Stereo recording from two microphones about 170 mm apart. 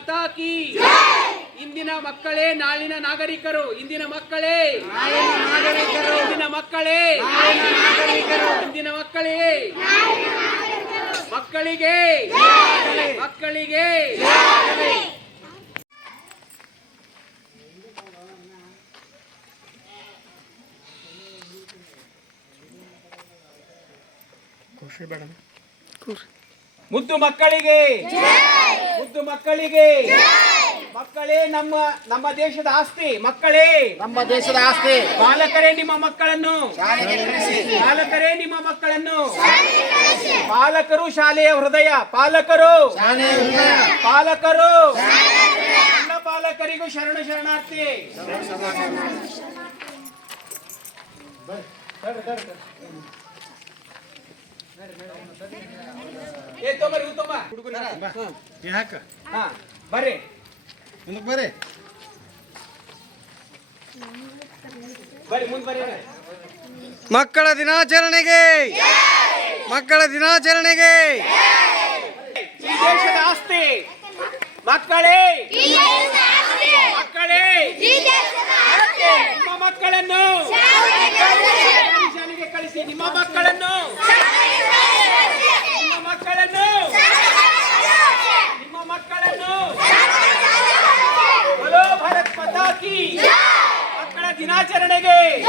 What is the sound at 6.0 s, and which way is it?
Speech, centre (ahead or behind).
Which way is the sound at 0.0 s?
Centre (ahead or behind).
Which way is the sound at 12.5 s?
Centre (ahead or behind).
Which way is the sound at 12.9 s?
Centre (ahead or behind).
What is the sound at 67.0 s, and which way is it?
A man's voice, centre (ahead or behind).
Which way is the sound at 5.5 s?
10° left (ahead or behind).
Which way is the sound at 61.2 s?
90° right.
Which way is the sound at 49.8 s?
Centre (ahead or behind).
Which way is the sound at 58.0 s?
85° right.